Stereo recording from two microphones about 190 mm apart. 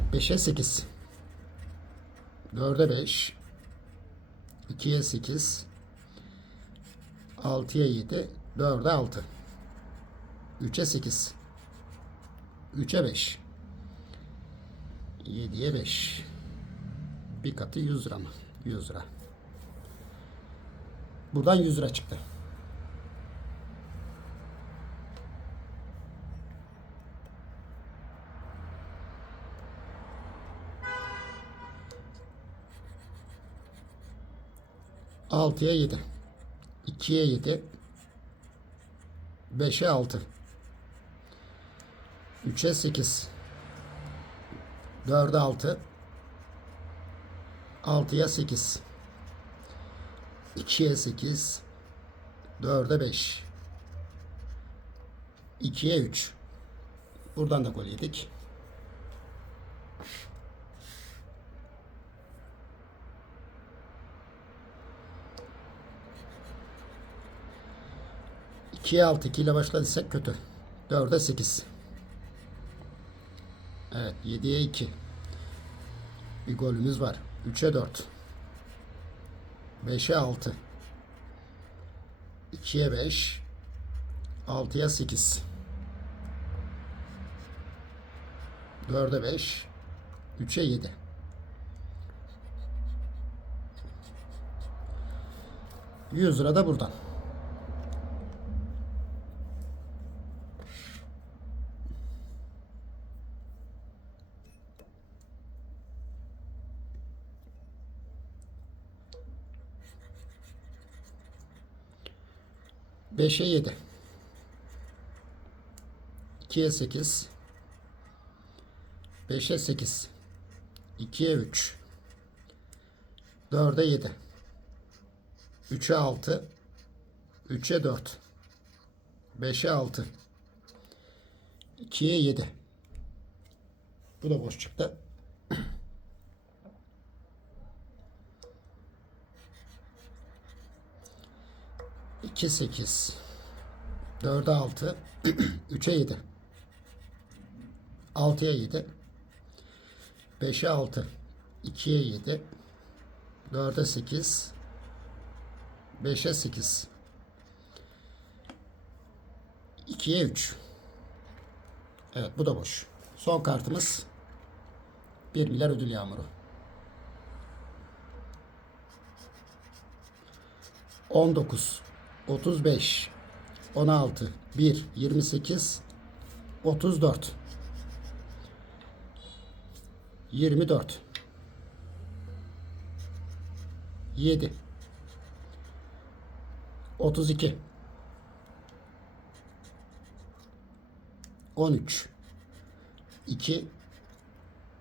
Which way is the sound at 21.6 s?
30° right (ahead or behind).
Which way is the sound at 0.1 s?
30° right (ahead or behind).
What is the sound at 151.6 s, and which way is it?
Speech, 25° right (ahead or behind).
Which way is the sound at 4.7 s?
25° right (ahead or behind).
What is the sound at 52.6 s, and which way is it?
Speech, 25° right (ahead or behind).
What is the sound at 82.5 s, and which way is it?
Speech, 25° right (ahead or behind).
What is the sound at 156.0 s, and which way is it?
Speech, 25° right (ahead or behind).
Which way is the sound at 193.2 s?
25° right (ahead or behind).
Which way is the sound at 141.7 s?
30° right (ahead or behind).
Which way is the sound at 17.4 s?
30° right (ahead or behind).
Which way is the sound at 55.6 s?
25° right (ahead or behind).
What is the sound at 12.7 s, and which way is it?
A man's voice, 25° right (ahead or behind).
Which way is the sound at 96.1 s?
30° right (ahead or behind).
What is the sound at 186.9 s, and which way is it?
Speech, 30° right (ahead or behind).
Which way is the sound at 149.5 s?
30° right (ahead or behind).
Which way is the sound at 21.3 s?
30° right (ahead or behind).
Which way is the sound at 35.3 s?
25° right (ahead or behind).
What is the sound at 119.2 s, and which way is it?
Speech, 25° right (ahead or behind).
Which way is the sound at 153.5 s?
25° right (ahead or behind).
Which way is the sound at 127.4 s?
25° right (ahead or behind).